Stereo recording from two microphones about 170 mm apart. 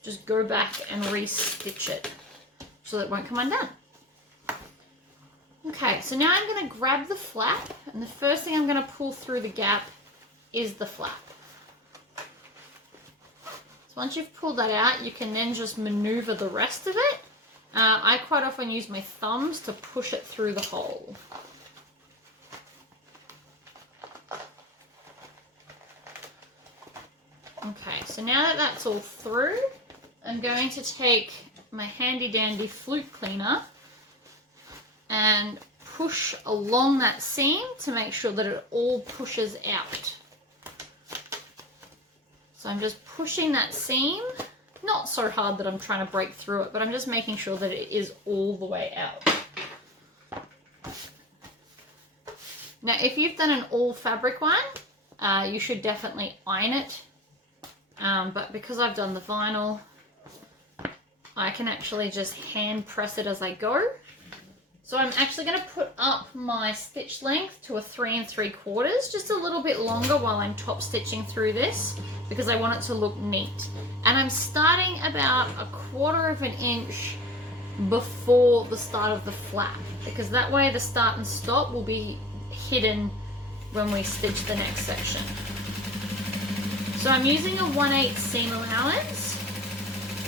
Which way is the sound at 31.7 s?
15° right (ahead or behind).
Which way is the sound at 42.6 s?
15° right (ahead or behind).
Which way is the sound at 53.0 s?
20° right (ahead or behind).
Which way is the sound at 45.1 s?
15° right (ahead or behind).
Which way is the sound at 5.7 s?
15° right (ahead or behind).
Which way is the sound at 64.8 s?
15° right (ahead or behind).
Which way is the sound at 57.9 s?
20° right (ahead or behind).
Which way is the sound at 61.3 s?
15° right (ahead or behind).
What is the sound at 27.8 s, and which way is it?
A woman's voice, 20° right (ahead or behind).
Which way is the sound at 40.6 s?
10° right (ahead or behind).